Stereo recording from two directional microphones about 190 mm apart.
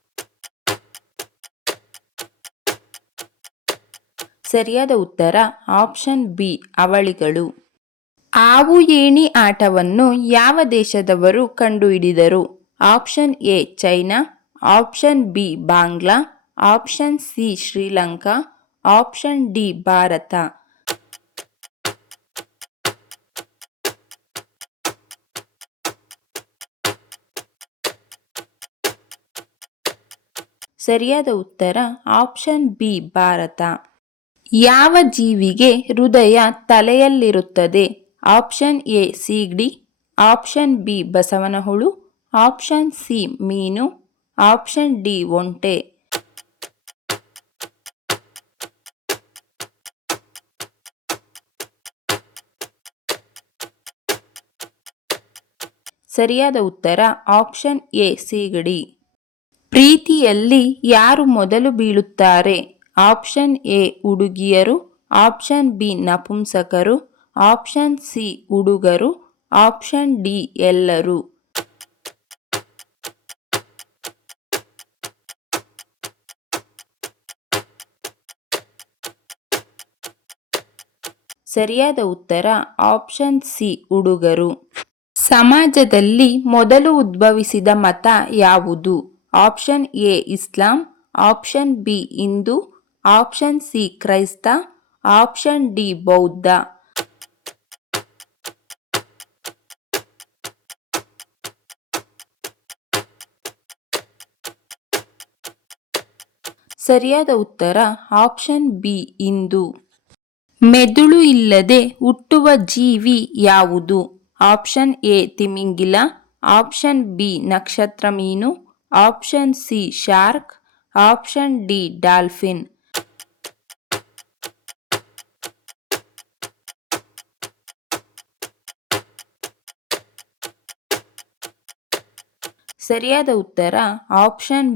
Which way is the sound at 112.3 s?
50° left (ahead or behind).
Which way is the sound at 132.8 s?
50° left (ahead or behind).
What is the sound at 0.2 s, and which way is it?
Clock, centre (ahead or behind).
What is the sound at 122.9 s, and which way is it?
Tick-tock, centre (ahead or behind).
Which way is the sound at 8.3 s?
55° left (ahead or behind).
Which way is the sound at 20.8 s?
Centre (ahead or behind).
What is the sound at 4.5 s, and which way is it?
Speech, 40° left (ahead or behind).